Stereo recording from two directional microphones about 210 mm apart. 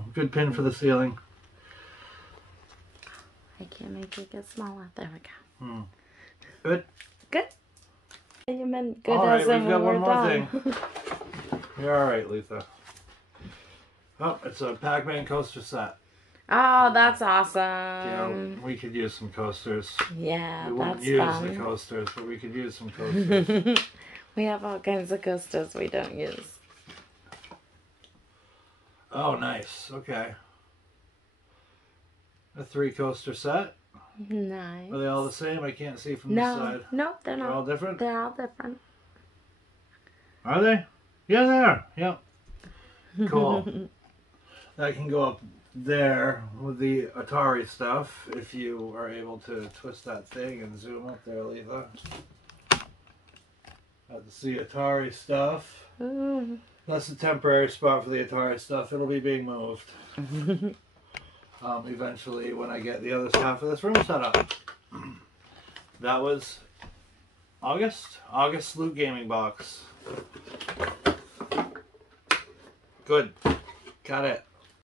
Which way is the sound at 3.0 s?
10° right (ahead or behind).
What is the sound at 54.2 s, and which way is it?
Speech, 35° right (ahead or behind).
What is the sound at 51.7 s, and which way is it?
Speech, 30° right (ahead or behind).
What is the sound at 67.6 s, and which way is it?
Speech, 5° right (ahead or behind).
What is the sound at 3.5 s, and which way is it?
Speech, 15° right (ahead or behind).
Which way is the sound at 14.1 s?
5° right (ahead or behind).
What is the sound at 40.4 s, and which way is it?
A man's voice, 5° right (ahead or behind).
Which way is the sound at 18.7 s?
5° right (ahead or behind).